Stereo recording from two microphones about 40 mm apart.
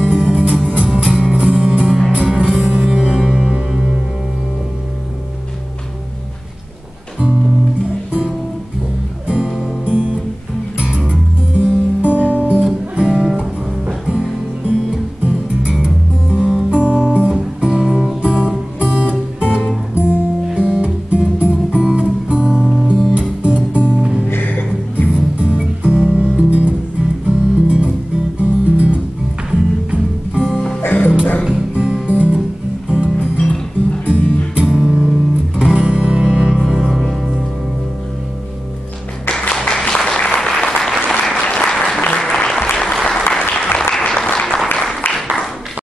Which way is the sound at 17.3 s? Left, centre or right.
Right.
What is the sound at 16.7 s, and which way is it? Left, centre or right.
Music, right.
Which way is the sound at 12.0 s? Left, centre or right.
Right.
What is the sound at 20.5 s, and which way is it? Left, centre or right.
Music, right.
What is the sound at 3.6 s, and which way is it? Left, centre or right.
Music, centre.